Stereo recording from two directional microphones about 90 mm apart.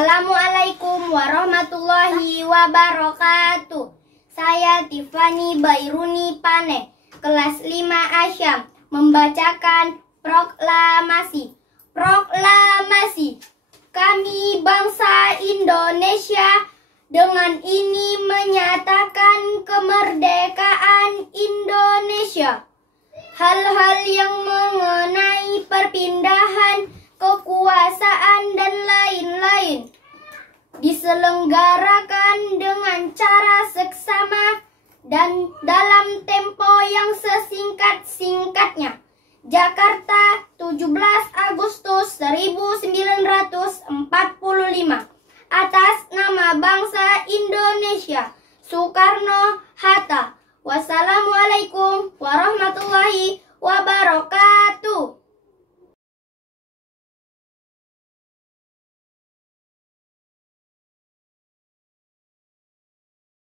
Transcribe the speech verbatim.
Assalamualaikum warahmatullahi wabarakatuh. Saya Tiffany Bairuni Pane, kelas lima Asyam, membacakan proklamasi. Proklamasi. Kami bangsa Indonesia dengan ini menyatakan kemerdekaan Indonesia. Hal-hal yang mengenai perpindahan kekuasaan dan lain-lain diselenggarakan dengan cara seksama dan dalam tempo yang sesingkat-singkatnya. Jakarta, tujuh belas Agustus seribu sembilan ratus empat puluh lima. Atas nama bangsa Indonesia, Soekarno-Hatta. Wassalamualaikum warahmatullahi wabarakatuh.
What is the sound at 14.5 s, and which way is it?
A child's voice, 30° left (ahead or behind).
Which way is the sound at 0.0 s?
30° left (ahead or behind).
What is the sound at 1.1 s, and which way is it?
A child's voice, 25° left (ahead or behind).